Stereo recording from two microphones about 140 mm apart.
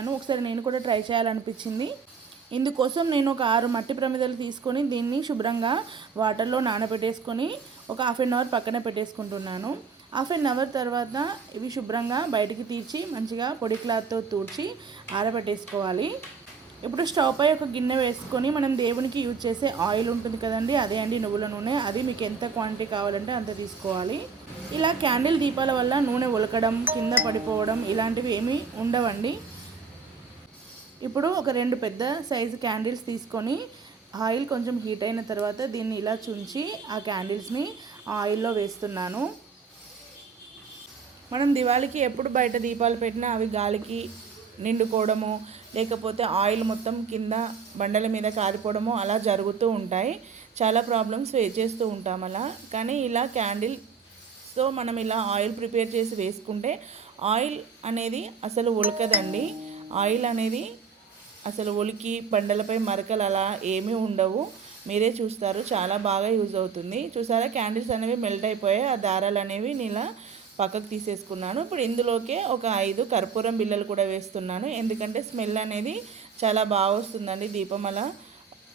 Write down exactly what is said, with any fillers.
ఒకసారి నేను కూడా ట్రై చేయాలనిపించింది. ఇందుకోసం నేను ఒక ఆరు మట్టి ప్రమిదలు తీసుకొని దీన్ని శుభ్రంగా వాటర్లో నానబెట్టేసుకొని ఒక హాఫ్ అన్ అవర్ పక్కన పెట్టేసుకుంటున్నాను. హాఫ్ అన్ అవర్ తర్వాత ఇవి శుభ్రంగా బయటికి తీర్చి మంచిగా పొడి క్లాత్తో తూడ్చి ఆరబెట్టేసుకోవాలి. ఇప్పుడు స్టవ్ పై ఒక గిన్నె వేసుకొని మనం దేవునికి యూజ్ చేసే ఆయిల్ ఉంటుంది కదండి, అదే అండి నువ్వుల నూనె. అది మీకు ఎంత క్వాంటిటీ కావాలంటే అంత తీసుకోవాలి. ఇలా క్యాండిల్ దీపాల వల్ల నూనె ఒలకడం, కింద పడిపోవడం ఇలాంటివి ఏమీ ఉండవండి. ఇప్పుడు ఒక రెండు పెద్ద సైజు క్యాండిల్స్ తీసుకొని ఆయిల్ కొంచెం హీట్ అయిన తర్వాత దీన్ని ఇలా చుంచి ఆ క్యాండిల్స్ని ఆయిల్లో వేస్తున్నాను. మనం దివాళీకి ఎప్పుడు బయట దీపాలు పెట్టినా అవి గాలికి నిండుకోవడము, లేకపోతే ఆయిల్ మొత్తం కింద బండల మీద కారిపోవడము అలా జరుగుతూ ఉంటాయి. చాలా ప్రాబ్లమ్స్ ఫేస్ చేస్తూ ఉంటాం అలా. కానీ ఇలా క్యాండిల్ సో మనం ఇలా ఆయిల్ ప్రిపేర్ చేసి వేసుకుంటే ఆయిల్ అనేది అసలు ఉలకదండి. ఆయిల్ అనేది అసలు ఉలికి బండలపై మరకలు అలా ఏమీ ఉండవు. మీరే చూస్తారు, చాలా బాగా యూజ్ అవుతుంది. చూసారా, క్యాండిల్స్ అనేవి మెల్ట్ అయిపోయాయి. ఆ దారాలు అనేవి ఇలా పక్కకు తీసేసుకున్నాను. ఇప్పుడు ఇందులోకే ఒక ఐదు కర్పూరం బిళ్ళలు కూడా వేస్తున్నాను. ఎందుకంటే స్మెల్ అనేది చాలా బాగా వస్తుందండి దీపం అలా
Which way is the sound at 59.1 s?
50° right (ahead or behind).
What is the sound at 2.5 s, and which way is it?
A woman's voice, 35° right (ahead or behind).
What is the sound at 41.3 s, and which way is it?
Speech, 35° right (ahead or behind).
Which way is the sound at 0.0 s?
30° right (ahead or behind).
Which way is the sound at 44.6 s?
60° right (ahead or behind).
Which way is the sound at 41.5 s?
45° right (ahead or behind).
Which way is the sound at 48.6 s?
40° right (ahead or behind).